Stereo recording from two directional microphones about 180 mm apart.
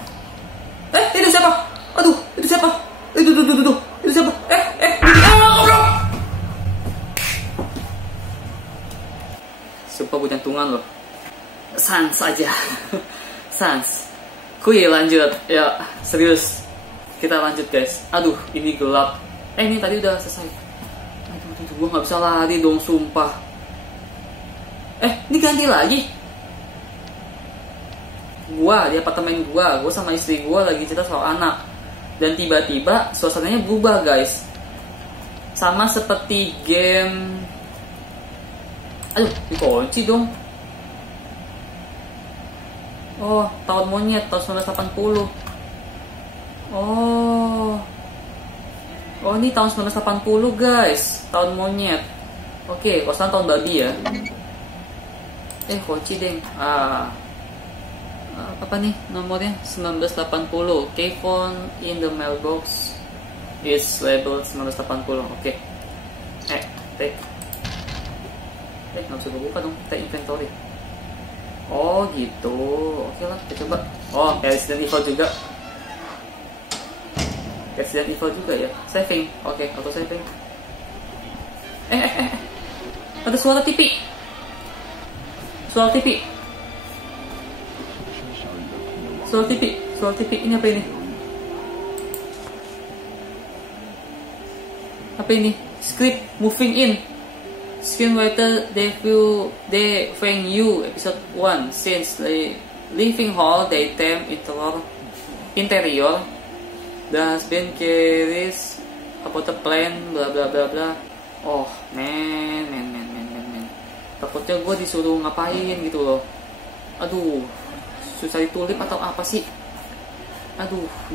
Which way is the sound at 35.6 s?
10° left (ahead or behind).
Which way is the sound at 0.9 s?
15° left (ahead or behind).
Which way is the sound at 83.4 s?
10° left (ahead or behind).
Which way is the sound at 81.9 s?
10° left (ahead or behind).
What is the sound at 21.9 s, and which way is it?
Speech, 10° left (ahead or behind).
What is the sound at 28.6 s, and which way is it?
Speech, 10° left (ahead or behind).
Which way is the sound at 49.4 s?
10° left (ahead or behind).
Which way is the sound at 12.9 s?
10° left (ahead or behind).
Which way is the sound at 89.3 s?
10° left (ahead or behind).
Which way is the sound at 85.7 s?
10° left (ahead or behind).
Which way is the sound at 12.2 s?
10° left (ahead or behind).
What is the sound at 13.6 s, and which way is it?
A woman's voice, 10° left (ahead or behind).